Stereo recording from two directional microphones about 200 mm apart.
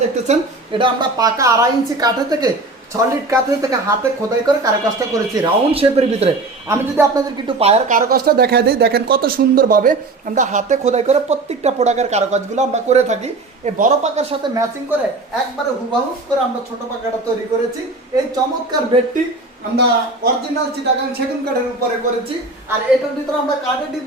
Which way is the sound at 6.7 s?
10° right (ahead or behind).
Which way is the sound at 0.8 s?
15° right (ahead or behind).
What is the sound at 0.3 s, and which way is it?
Speech, 35° right (ahead or behind).